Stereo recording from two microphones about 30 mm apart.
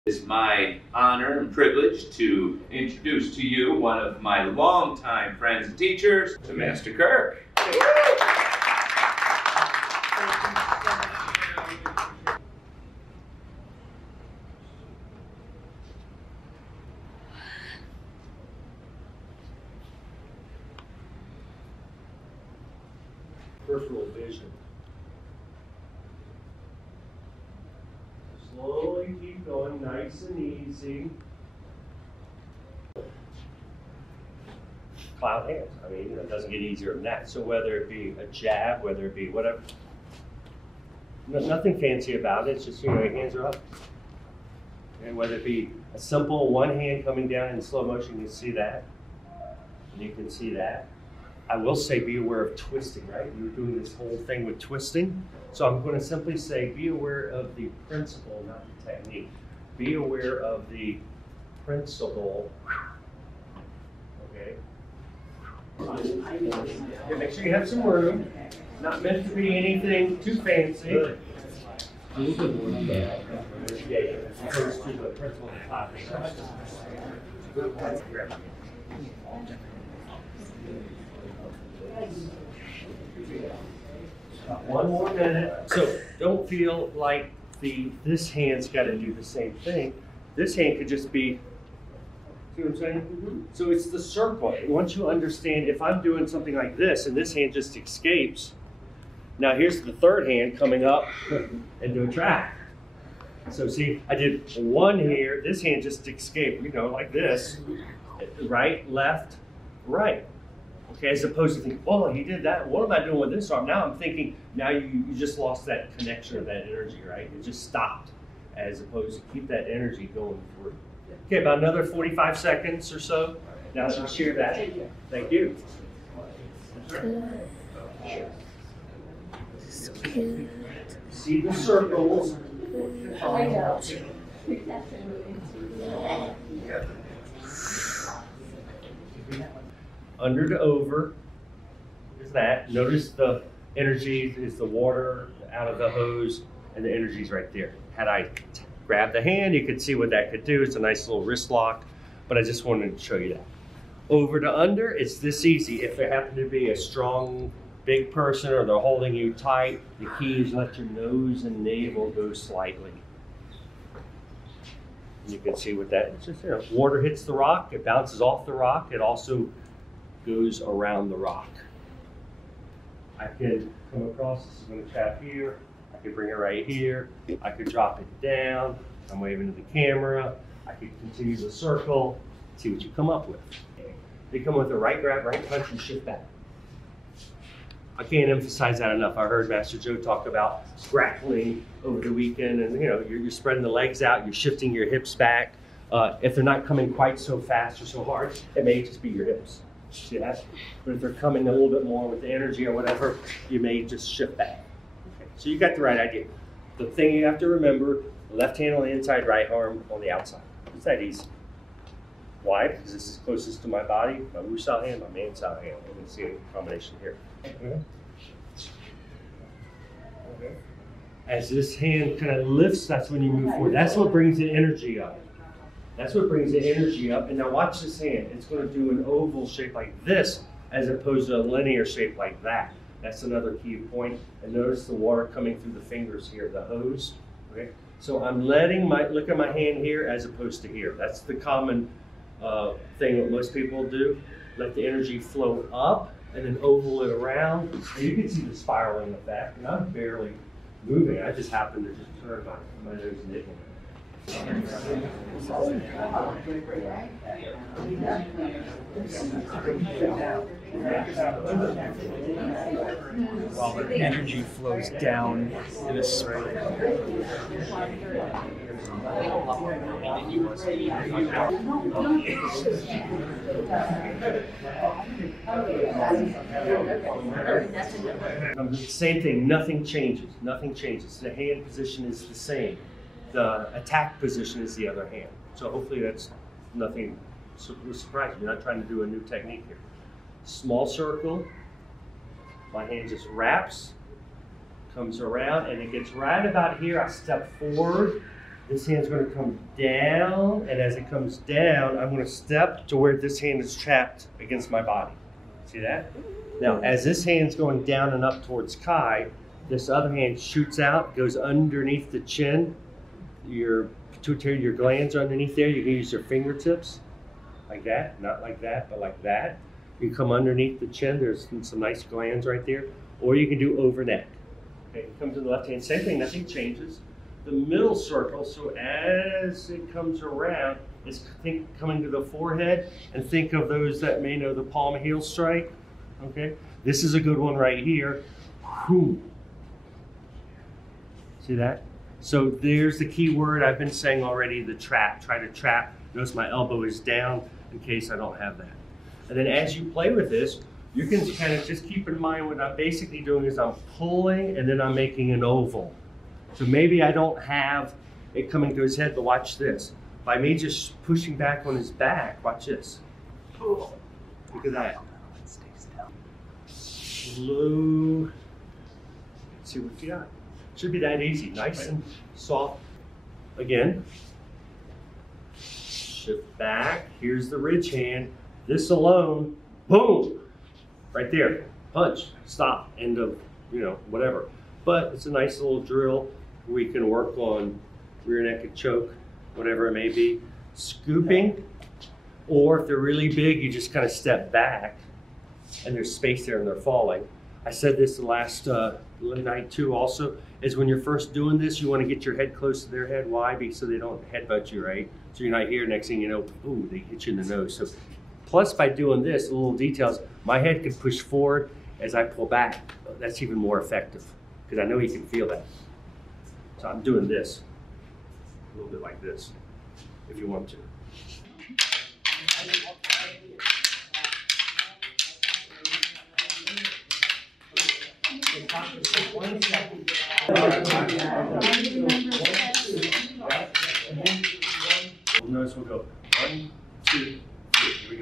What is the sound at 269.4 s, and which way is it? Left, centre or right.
A man's voice, centre.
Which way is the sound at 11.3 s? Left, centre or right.
Centre.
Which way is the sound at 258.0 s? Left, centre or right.
Centre.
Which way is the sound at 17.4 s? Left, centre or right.
Centre.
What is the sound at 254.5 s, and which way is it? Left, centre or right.
A man's voice, centre.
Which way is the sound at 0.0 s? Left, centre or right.
Centre.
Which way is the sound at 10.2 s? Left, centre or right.
Centre.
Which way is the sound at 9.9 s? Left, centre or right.
Centre.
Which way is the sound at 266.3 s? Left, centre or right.
Centre.